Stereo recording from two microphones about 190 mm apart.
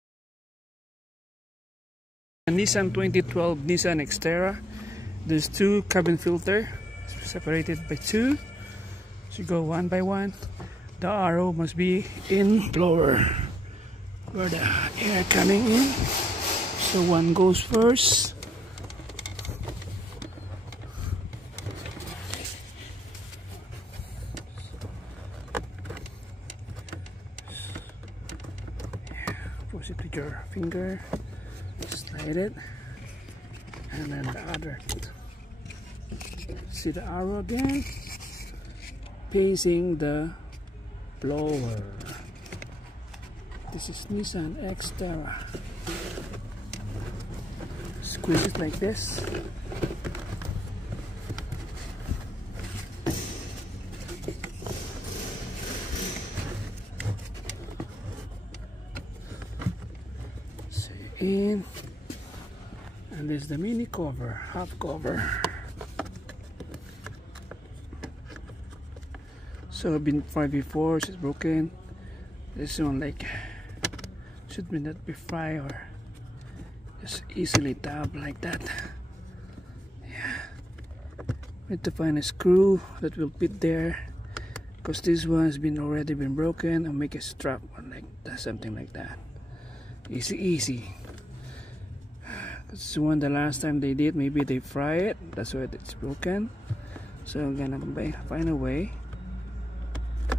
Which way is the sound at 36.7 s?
15° left (ahead or behind).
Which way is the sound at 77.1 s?
Centre (ahead or behind).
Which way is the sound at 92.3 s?
10° left (ahead or behind).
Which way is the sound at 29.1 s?
10° left (ahead or behind).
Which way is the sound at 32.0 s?
15° left (ahead or behind).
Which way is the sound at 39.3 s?
20° left (ahead or behind).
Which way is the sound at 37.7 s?
50° left (ahead or behind).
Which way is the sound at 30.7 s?
15° left (ahead or behind).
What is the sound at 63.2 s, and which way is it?
Speech, 15° left (ahead or behind).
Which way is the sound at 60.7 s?
15° left (ahead or behind).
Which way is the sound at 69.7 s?
Centre (ahead or behind).